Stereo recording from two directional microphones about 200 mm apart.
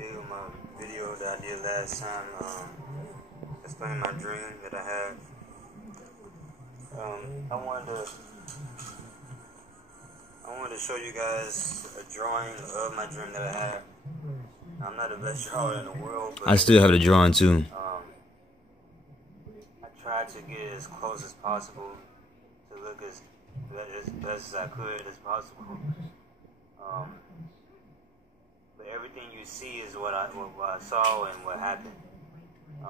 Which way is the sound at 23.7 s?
30° right (ahead or behind).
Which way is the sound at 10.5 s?
30° right (ahead or behind).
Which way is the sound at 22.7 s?
30° right (ahead or behind).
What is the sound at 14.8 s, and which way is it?
A man's voice, 30° right (ahead or behind).